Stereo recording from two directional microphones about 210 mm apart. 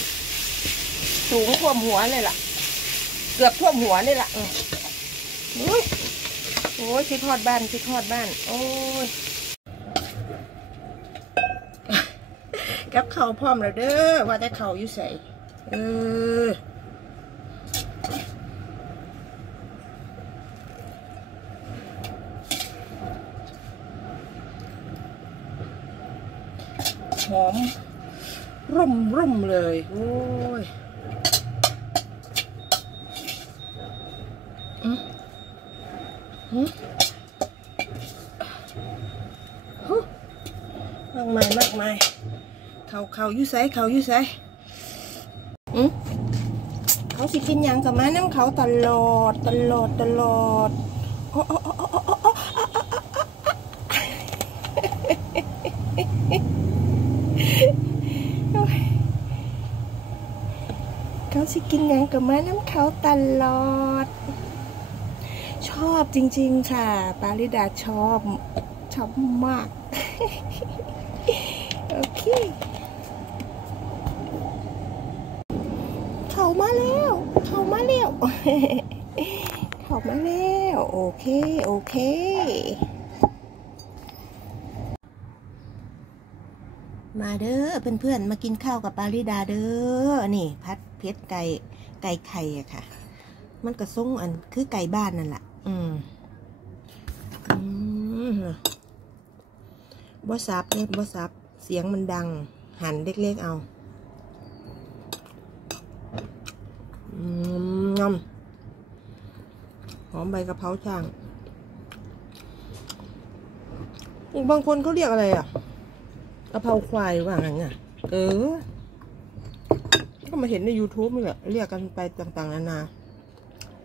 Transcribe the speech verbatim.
สูงท่วมหัวเลยล่ะเกือบท่วมหัวเลยล่ะโอ้ยโอ้ยคิดทอดบ้านคิดทอดบ้านโอ้ยกับเข่าพร้อมแล้วเด้อว่าแต่เข่าอยู่ใส่เออหอมรุ่มรุ่มเลยโอ้ยอืมอืมฮู้มากมายมากมายเขาเขาอยู่ไสเขาอยู่ไสอืมเขาสิกินยังกับมาน้ำเขาตลอดตลอดตลอดโอ้โอ้โอ้โอ้โอ้โอ้เขาสิกินยังกับมาน้ำเขาตลอดชอบจริงๆค่ะปาริดาชอบชอบมากโอเคเขามาแล้วเขามาแล้วเขามาแล้วโอเคโอเคมาเด้อเพื่อนๆมากินข้าวกับปาริดาเด้อนี่พัดเพชรไก่ไก่ไข่อะค่ะมันกระซุ้งอันคือไก่บ้านนั่นแหละอืมอืมบ่ซับเนี่ยบ่ซับเสียงมันดังหั่นเล็กๆเอาอืมงอมหอมใบกะเพราช่างอีกบางคนเขาเรียกอะไรอ่ะกะเพราควายว่างั้นอ่ะเออก็มาเห็นใน ยูทูบ นี่แหละเรียกกันไปต่างๆนานา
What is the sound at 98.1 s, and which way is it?
Cutlery, centre (ahead or behind).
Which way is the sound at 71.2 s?
45° left (ahead or behind).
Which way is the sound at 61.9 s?
45° left (ahead or behind).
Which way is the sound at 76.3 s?
35° left (ahead or behind).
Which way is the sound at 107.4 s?
Centre (ahead or behind).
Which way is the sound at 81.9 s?
40° left (ahead or behind).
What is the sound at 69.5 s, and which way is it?
Speech, 45° left (ahead or behind).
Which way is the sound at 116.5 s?
Centre (ahead or behind).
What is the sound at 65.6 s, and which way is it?
A woman's voice, 45° left (ahead or behind).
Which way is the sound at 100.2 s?
Centre (ahead or behind).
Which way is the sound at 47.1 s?
50° left (ahead or behind).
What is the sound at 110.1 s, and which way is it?
Speech, centre (ahead or behind).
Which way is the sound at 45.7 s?
50° left (ahead or behind).